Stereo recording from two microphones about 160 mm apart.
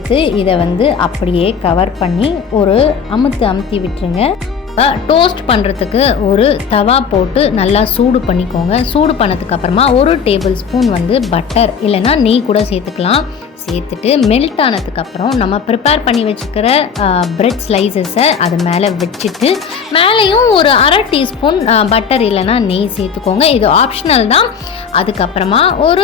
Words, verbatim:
இதை வந்து அப்படியே கவர் பண்ணி ஒரு அமுத்து அமுத்தி விட்டுருங்க. டோஸ்ட் பண்ணுறதுக்கு ஒரு தவா போட்டு நல்லா சூடு பண்ணிக்கோங்க. சூடு பண்ணதுக்கு அப்புறமா ஒரு டேபிள் ஸ்பூன் வந்து பட்டர் இல்லைன்னா நெய் கூட சேர்த்துக்கலாம். சேர்த்துட்டு மெல்ட் ஆனதுக்கப்புறம் நம்ம ப்ரிப்பேர் பண்ணி வச்சுக்கிற பிரெட் ஸ்லைசஸை அது மேலே வச்சுட்டு மேலேயும் ஒரு அரை டீஸ்பூன் பட்டர் இல்லைன்னா நெய் சேர்த்துக்கோங்க. இது ஆப்ஷனல் தான். அதுக்கப்புறமா ஒரு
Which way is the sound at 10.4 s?
Centre (ahead or behind).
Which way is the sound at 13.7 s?
40° left (ahead or behind).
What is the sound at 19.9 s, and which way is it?
A woman's voice, 35° left (ahead or behind).